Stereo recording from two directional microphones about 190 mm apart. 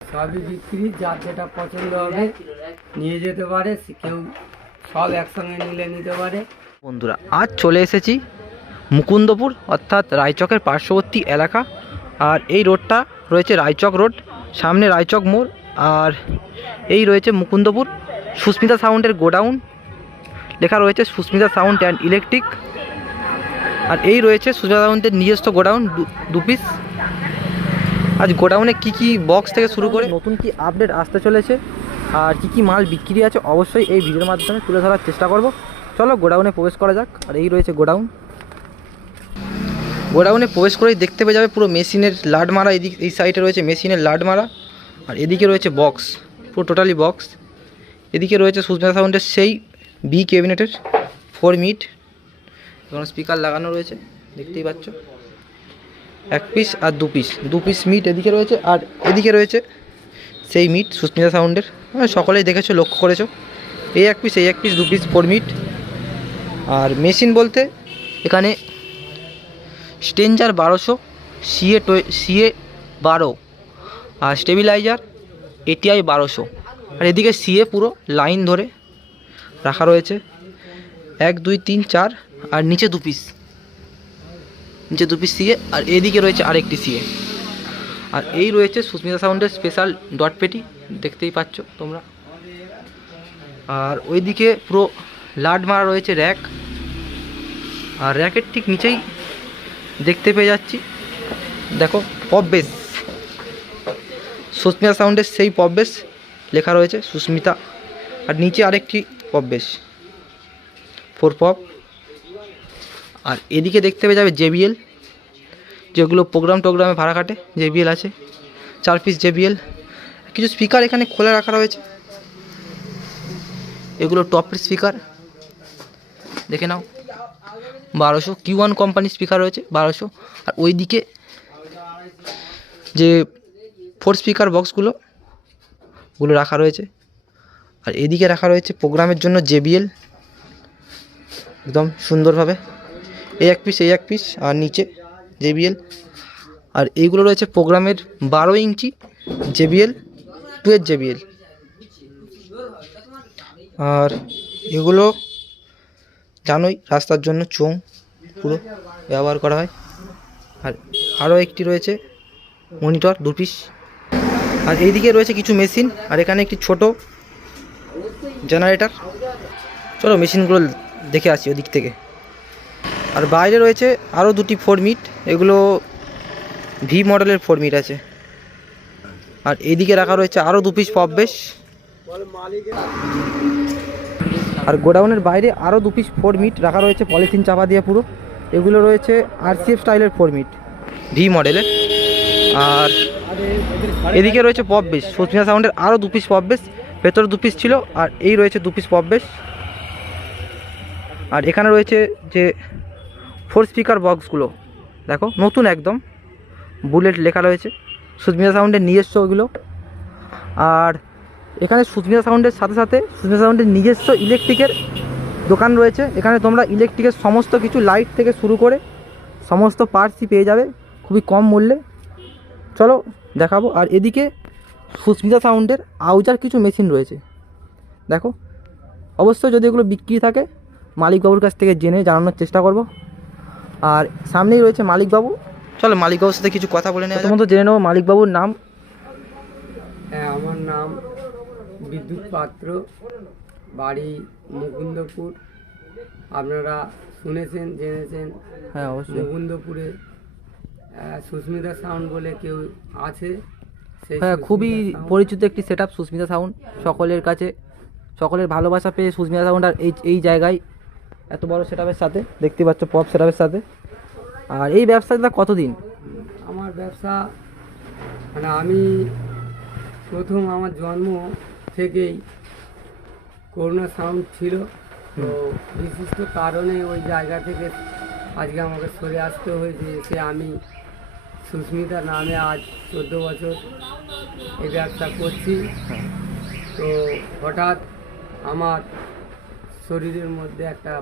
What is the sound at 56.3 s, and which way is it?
Speech, 10° right (ahead or behind).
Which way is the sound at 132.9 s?
10° left (ahead or behind).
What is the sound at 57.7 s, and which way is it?
Speech, 25° right (ahead or behind).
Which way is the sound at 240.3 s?
45° right (ahead or behind).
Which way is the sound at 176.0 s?
45° left (ahead or behind).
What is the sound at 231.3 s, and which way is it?
Speech, 45° right (ahead or behind).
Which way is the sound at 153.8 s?
5° right (ahead or behind).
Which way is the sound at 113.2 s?
5° right (ahead or behind).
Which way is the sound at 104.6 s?
10° right (ahead or behind).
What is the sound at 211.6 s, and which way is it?
Speech, 25° right (ahead or behind).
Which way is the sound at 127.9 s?
5° right (ahead or behind).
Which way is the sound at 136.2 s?
Centre (ahead or behind).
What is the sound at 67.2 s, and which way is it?
Speech, 10° right (ahead or behind).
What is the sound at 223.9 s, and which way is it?
Speech, 35° right (ahead or behind).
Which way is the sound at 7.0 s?
10° left (ahead or behind).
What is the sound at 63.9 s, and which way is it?
Speech, 10° right (ahead or behind).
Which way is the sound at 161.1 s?
5° right (ahead or behind).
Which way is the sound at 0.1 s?
60° right (ahead or behind).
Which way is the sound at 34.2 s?
20° left (ahead or behind).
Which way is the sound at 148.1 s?
5° right (ahead or behind).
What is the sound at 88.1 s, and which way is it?
Speech, 5° left (ahead or behind).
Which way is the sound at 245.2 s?
45° right (ahead or behind).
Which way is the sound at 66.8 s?
15° right (ahead or behind).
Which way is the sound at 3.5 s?
30° right (ahead or behind).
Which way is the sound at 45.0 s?
5° right (ahead or behind).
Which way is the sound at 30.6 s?
20° left (ahead or behind).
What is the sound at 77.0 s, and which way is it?
Speech, 5° right (ahead or behind).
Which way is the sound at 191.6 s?
35° left (ahead or behind).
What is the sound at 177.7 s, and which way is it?
Speech, 15° right (ahead or behind).